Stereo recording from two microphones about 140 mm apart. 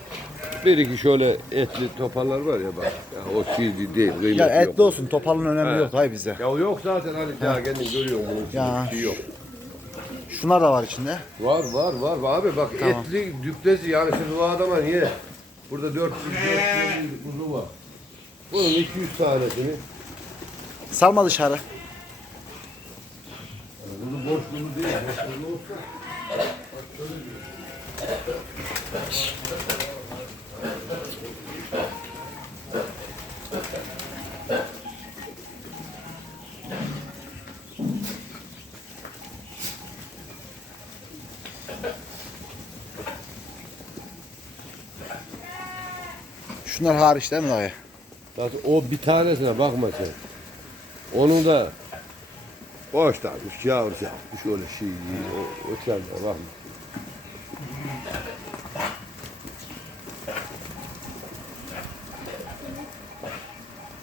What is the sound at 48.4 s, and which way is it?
Speech, 40° right (ahead or behind).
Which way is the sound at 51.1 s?
35° right (ahead or behind).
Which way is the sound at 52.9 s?
15° right (ahead or behind).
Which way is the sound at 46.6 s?
5° right (ahead or behind).